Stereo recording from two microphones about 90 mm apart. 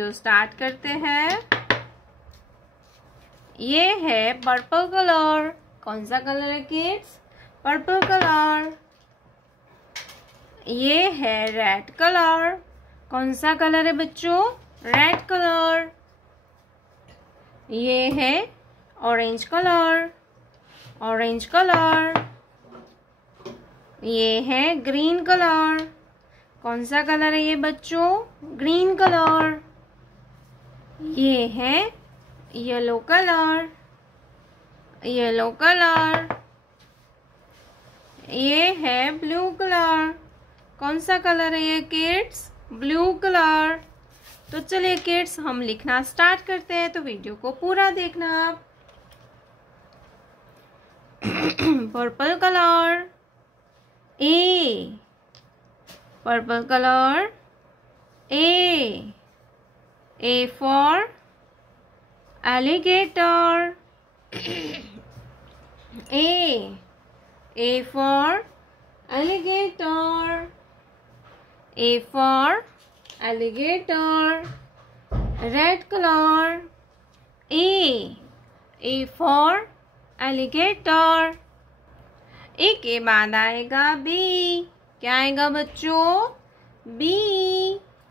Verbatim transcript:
तो स्टार्ट करते हैं। ये है पर्पल कलर। कौन सा कलर है किड्स? Purple colour. ये है रेड कलर। कौन सा कलर है बच्चों? Red colour. ये है ऑरेंज कलर। Orange colour. ये है ग्रीन कलर। कौन सा कलर है ये बच्चों? Green colour. ये है येलो कलर। Yellow colour. ये है ब्लू कलर। कौन सा कलर है ये किड्स? Blue colour. तो चलिए किड्स हम लिखना स्टार्ट करते हैं, तो वीडियो को पूरा देखना आप। Purple colour. A purple colour. A A for alligator. A A for alligator. A for alligator. Red color. A A for alligator. A के बाद आएगा B। क्या आएगा बच्चों? B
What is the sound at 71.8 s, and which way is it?
A woman's voice, 15° left (ahead or behind).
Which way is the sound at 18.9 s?
25° left (ahead or behind).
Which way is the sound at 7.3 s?
25° left (ahead or behind).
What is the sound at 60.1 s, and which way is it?
A woman's voice, 10° right (ahead or behind).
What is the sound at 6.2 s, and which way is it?
Female singing, 55° left (ahead or behind).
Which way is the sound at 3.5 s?
15° left (ahead or behind).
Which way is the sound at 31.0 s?
20° left (ahead or behind).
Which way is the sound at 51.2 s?
30° right (ahead or behind).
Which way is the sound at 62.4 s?
10° right (ahead or behind).